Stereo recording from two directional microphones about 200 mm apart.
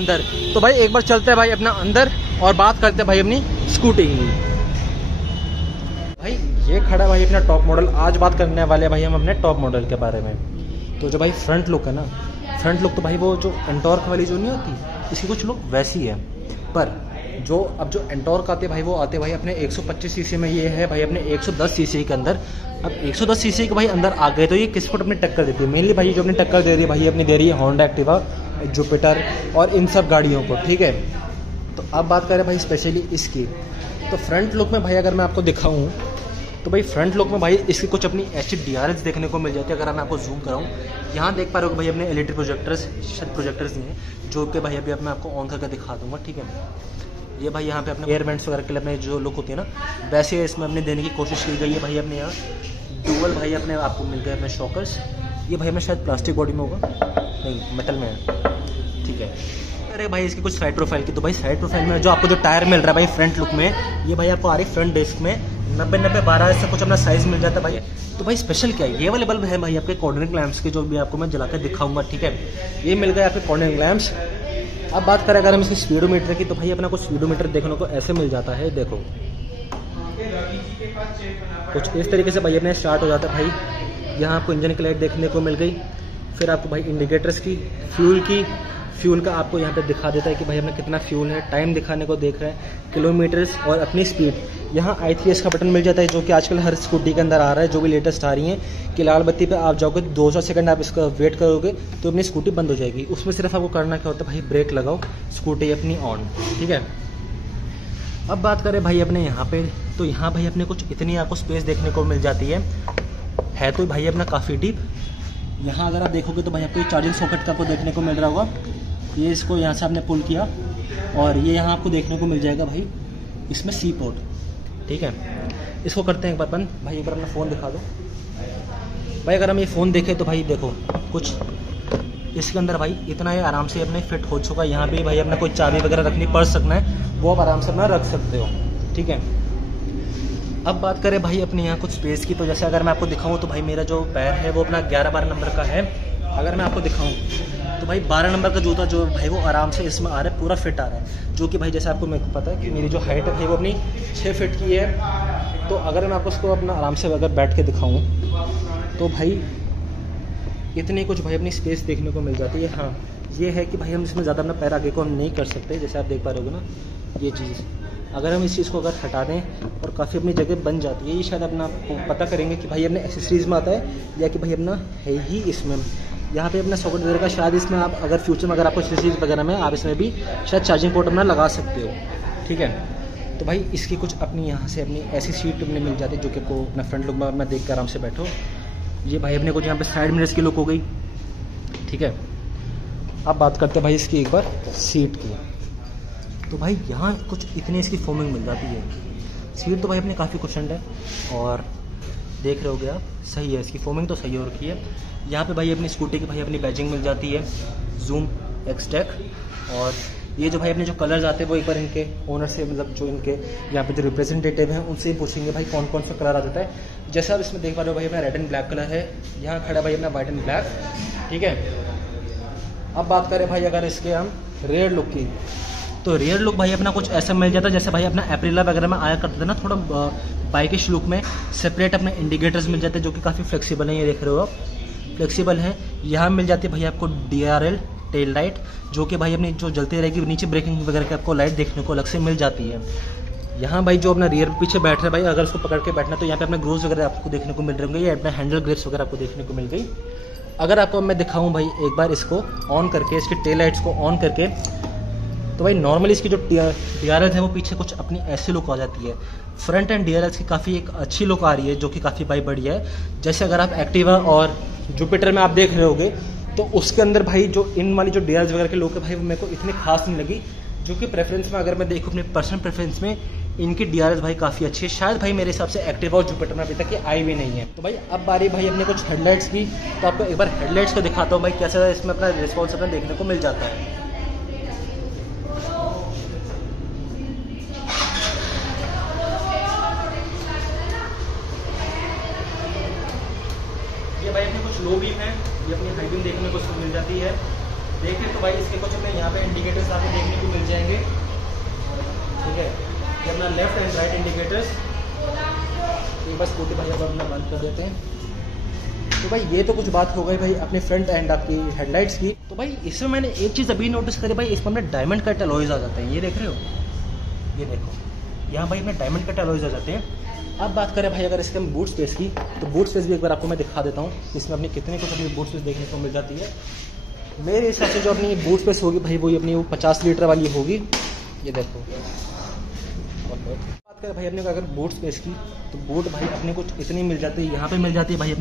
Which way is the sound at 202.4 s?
5° right (ahead or behind).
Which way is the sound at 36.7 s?
5° left (ahead or behind).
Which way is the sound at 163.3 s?
10° right (ahead or behind).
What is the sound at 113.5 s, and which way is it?
A man's voice, 5° left (ahead or behind).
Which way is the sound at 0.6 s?
15° right (ahead or behind).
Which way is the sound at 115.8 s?
30° right (ahead or behind).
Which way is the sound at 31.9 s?
20° left (ahead or behind).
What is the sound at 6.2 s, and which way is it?
A man's voice, 5° left (ahead or behind).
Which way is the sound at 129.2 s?
Centre (ahead or behind).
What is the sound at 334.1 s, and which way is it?
Speech, 10° right (ahead or behind).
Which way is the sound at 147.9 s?
Centre (ahead or behind).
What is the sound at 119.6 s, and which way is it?
Speech, 20° right (ahead or behind).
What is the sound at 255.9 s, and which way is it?
Speech, centre (ahead or behind).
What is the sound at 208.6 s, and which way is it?
Speech, 10° right (ahead or behind).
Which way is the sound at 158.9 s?
15° right (ahead or behind).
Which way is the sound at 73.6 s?
20° left (ahead or behind).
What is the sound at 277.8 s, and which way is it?
A woman's voice, 25° left (ahead or behind).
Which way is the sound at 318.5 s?
10° left (ahead or behind).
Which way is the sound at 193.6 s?
40° left (ahead or behind).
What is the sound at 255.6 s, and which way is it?
Speech, 15° right (ahead or behind).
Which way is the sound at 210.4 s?
10° right (ahead or behind).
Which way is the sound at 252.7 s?
15° right (ahead or behind).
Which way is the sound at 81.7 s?
5° right (ahead or behind).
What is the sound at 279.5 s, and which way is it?
A woman's voice, 5° left (ahead or behind).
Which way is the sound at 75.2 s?
15° right (ahead or behind).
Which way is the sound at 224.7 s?
30° right (ahead or behind).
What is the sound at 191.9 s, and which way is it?
Speech, centre (ahead or behind).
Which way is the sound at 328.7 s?
10° right (ahead or behind).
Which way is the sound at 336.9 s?
Centre (ahead or behind).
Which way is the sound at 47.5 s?
Centre (ahead or behind).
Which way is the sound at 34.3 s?
15° left (ahead or behind).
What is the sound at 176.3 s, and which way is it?
A man's voice, centre (ahead or behind).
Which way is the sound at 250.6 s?
Centre (ahead or behind).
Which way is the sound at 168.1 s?
5° right (ahead or behind).